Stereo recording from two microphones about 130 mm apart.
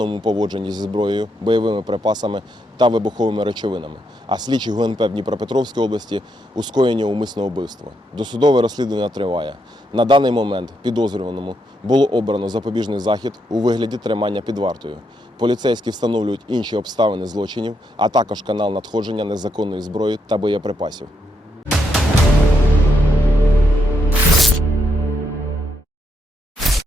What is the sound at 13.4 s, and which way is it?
Speech, 35° right (ahead or behind).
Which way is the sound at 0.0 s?
35° right (ahead or behind).